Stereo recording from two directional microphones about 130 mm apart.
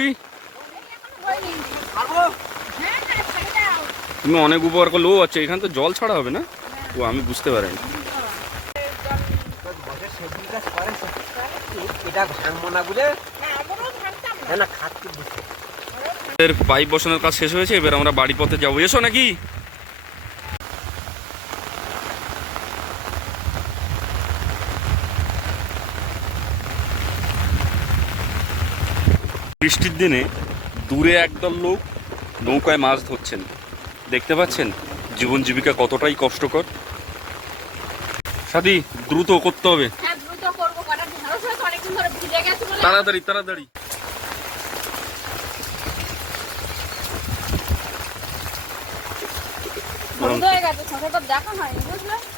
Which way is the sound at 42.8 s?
Centre (ahead or behind).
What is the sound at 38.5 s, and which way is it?
Speech, 5° right (ahead or behind).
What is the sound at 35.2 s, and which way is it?
Speech, centre (ahead or behind).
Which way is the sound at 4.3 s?
5° right (ahead or behind).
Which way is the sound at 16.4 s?
Centre (ahead or behind).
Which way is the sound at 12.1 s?
35° right (ahead or behind).